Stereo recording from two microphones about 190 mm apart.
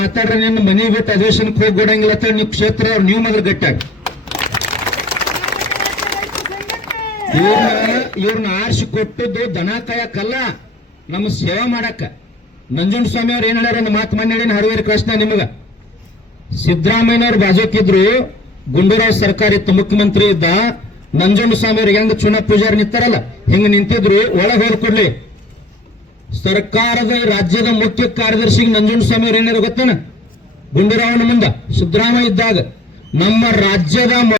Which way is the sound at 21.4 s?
60° left (ahead or behind).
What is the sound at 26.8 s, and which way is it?
A man's voice, 60° left (ahead or behind).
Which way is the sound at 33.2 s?
60° left (ahead or behind).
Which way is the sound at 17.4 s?
60° left (ahead or behind).